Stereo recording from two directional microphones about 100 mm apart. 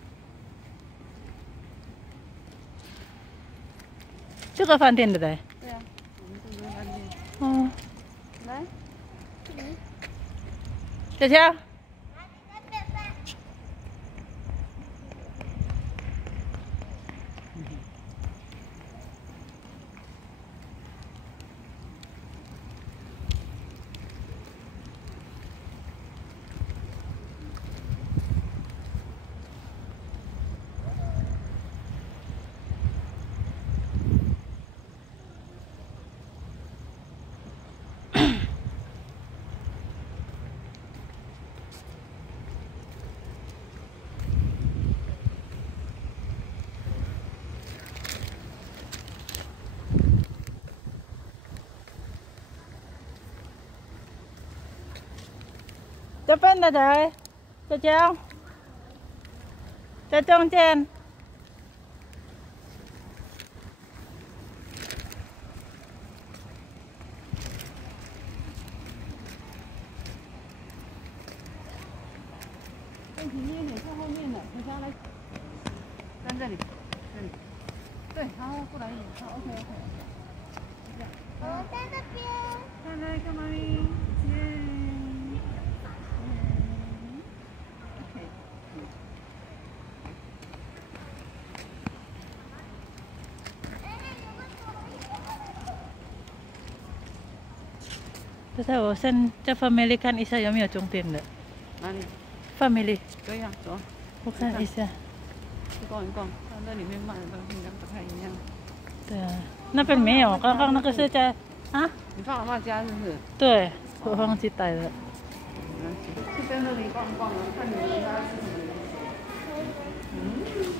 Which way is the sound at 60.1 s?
5° right (ahead or behind).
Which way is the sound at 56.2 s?
30° left (ahead or behind).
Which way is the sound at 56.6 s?
10° left (ahead or behind).